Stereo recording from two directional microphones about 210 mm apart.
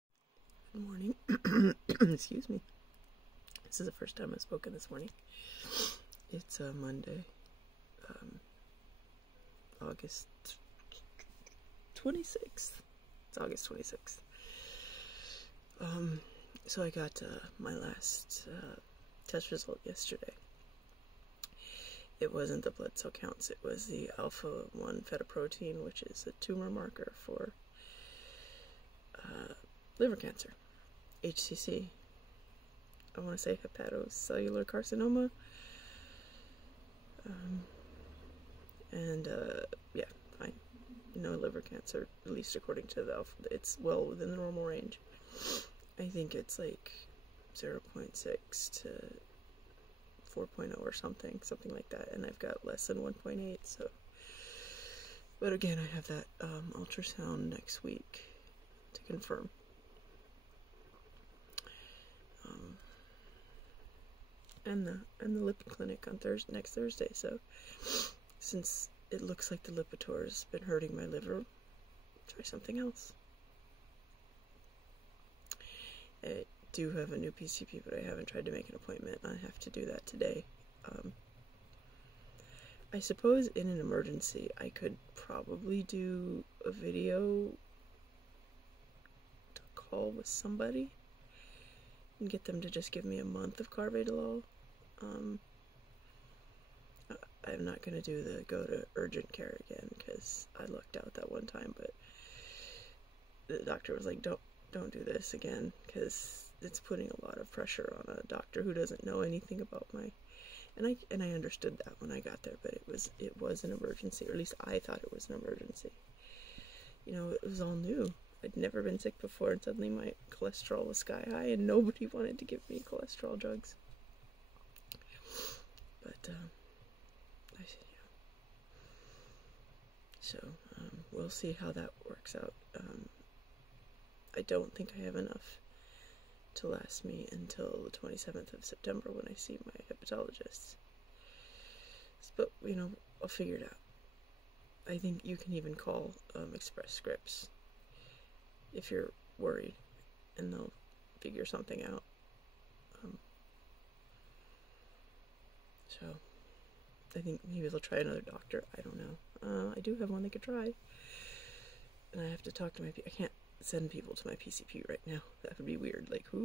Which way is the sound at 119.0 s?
5° left (ahead or behind).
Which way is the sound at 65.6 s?
15° left (ahead or behind).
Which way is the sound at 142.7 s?
15° left (ahead or behind).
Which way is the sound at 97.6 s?
15° left (ahead or behind).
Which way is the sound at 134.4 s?
15° left (ahead or behind).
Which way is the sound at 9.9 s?
15° left (ahead or behind).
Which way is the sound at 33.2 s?
15° left (ahead or behind).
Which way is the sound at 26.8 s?
10° left (ahead or behind).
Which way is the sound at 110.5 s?
15° left (ahead or behind).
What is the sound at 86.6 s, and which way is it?
Speech, 10° left (ahead or behind).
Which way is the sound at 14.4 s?
20° left (ahead or behind).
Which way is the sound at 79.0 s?
15° left (ahead or behind).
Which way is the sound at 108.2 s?
15° left (ahead or behind).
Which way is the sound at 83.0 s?
15° left (ahead or behind).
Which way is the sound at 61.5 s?
15° left (ahead or behind).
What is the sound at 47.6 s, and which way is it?
Speech, 15° left (ahead or behind).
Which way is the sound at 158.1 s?
5° left (ahead or behind).